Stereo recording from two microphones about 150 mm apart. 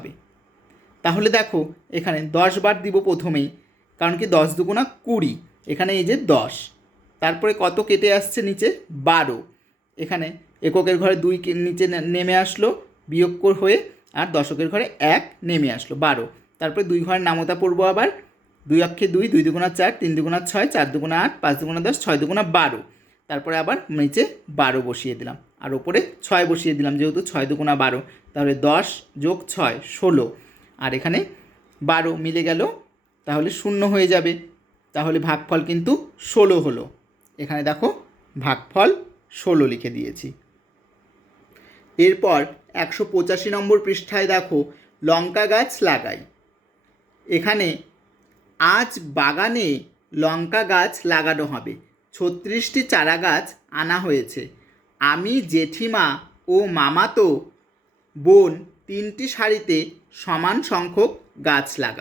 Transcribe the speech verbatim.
তাহলে দেখো এখানে দশ বার দিব প্রথমেই, কারণ কি দশ দুগুণা কুড়ি, এখানে এই যে দশ, তারপরে কত কেটে আসছে নিচে বারো, এখানে এককের ঘরে দুই নিচে নেমে আসলো বিয়োগ হয়ে, আর দশকের ঘরে এক নেমে আসলো বারো, তারপরে দুই ঘরের নামতা পড়বো আবার, দুই অক্ষে দুই, দুই দুগুণা চার, তিন দুগুণা ছয়, চার দুগুণা আট, পাঁচ দুগুণা দশ, ছয় দুগুণা বারো, তারপরে আবার নিচে বারো বসিয়ে দিলাম, আর ওপরে ছয় বসিয়ে দিলাম, যেহেতু ছয় দুগুণা বারো, তাহলে দশ যোগ ছয় ষোলো, আর এখানে বারো মিলে গেল, তাহলে শূন্য হয়ে যাবে, তাহলে ভাগফল কিন্তু ষোলো হলো। এখানে দেখো ভাগফল ষোলো লিখে দিয়েছি। এরপর একশো পঁচাশি নম্বর পৃষ্ঠায় দেখো লঙ্কা গাছ লাগাই। এখানে আজ বাগানে লঙ্কা গাছ লাগানো হবে, ছত্রিশটি চারা গাছ আনা হয়েছে। আমি, জেঠিমা ও মামাতো বোন তিনটি সারিতে সমান সংখ্যক গাছ লাগাবো।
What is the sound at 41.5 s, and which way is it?
Speech, 15° left (ahead or behind).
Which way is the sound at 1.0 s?
15° left (ahead or behind).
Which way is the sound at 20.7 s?
15° left (ahead or behind).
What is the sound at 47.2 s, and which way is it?
A woman's voice, 15° left (ahead or behind).